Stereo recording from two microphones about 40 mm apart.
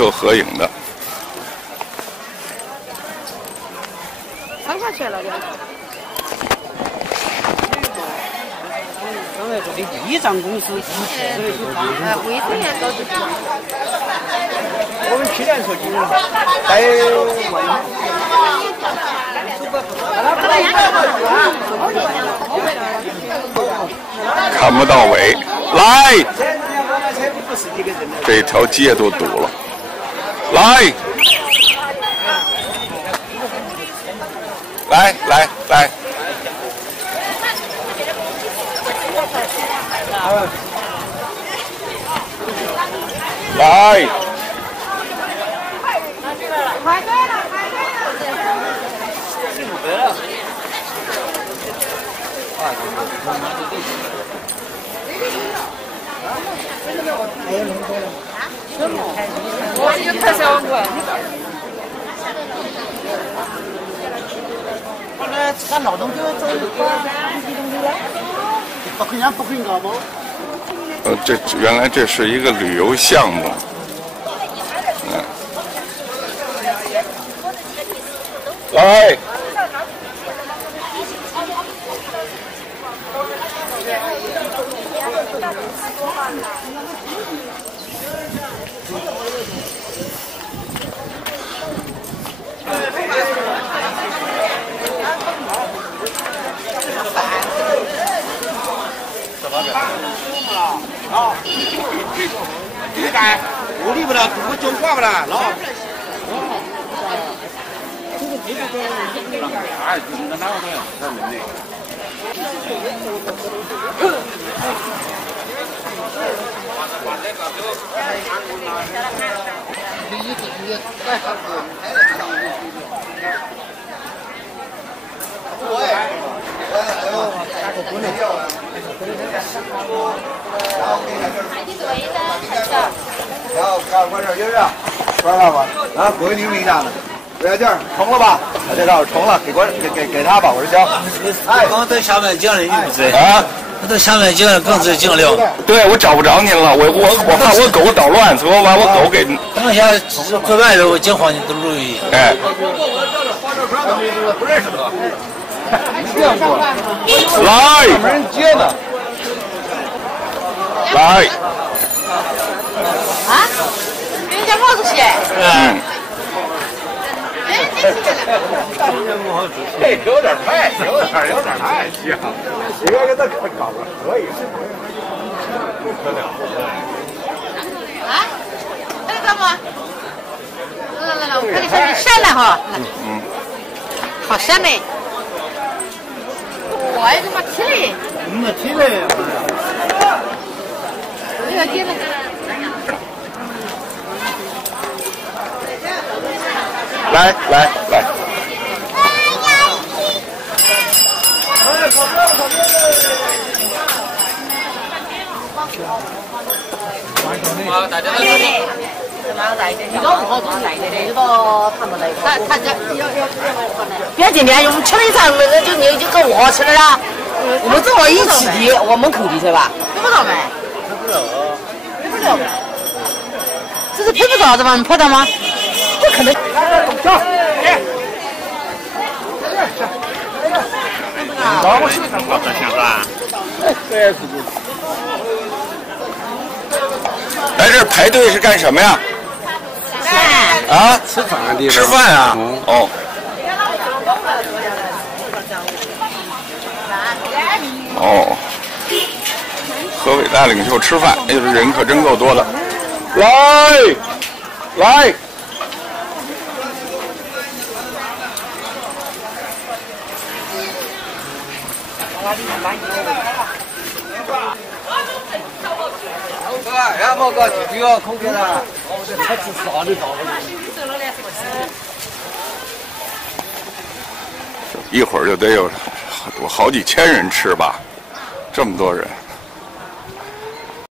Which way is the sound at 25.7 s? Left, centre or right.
Centre.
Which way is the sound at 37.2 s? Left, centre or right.
Left.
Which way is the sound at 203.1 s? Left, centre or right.
Centre.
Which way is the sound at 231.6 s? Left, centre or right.
Centre.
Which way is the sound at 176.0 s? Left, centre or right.
Centre.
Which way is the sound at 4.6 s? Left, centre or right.
Right.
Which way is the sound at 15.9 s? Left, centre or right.
Centre.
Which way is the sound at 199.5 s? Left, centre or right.
Centre.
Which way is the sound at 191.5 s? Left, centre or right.
Right.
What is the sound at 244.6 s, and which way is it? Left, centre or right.
Chatter, centre.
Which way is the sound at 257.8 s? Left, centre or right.
Centre.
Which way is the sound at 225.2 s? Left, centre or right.
Centre.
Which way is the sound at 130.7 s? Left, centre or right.
Centre.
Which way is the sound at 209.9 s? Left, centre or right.
Centre.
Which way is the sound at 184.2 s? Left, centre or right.
Centre.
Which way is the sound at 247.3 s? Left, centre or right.
Right.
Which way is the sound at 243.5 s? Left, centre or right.
Left.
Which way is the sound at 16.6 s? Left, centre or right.
Left.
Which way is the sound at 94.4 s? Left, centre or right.
Centre.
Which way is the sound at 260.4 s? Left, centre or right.
Centre.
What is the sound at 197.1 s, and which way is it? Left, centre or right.
Speech, right.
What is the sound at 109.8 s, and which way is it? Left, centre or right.
Speech, centre.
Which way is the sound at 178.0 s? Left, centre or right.
Centre.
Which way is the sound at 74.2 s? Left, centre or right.
Centre.